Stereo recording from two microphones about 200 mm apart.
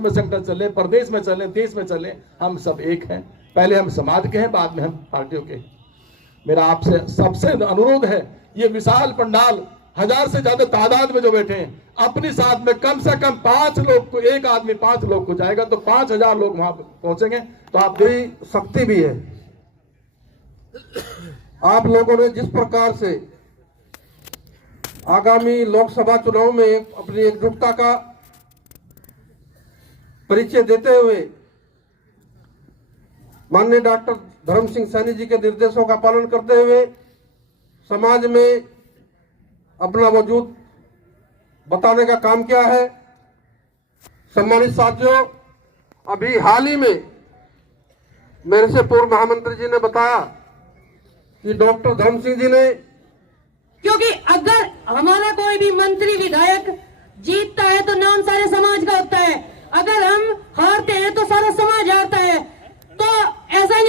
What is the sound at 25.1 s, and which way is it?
A man's voice, 50° right (ahead or behind).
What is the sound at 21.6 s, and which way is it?
A man's voice, 60° right (ahead or behind).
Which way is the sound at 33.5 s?
55° right (ahead or behind).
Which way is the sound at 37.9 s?
55° right (ahead or behind).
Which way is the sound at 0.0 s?
55° right (ahead or behind).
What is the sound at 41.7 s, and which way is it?
A man's voice, 55° right (ahead or behind).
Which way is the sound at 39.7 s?
55° right (ahead or behind).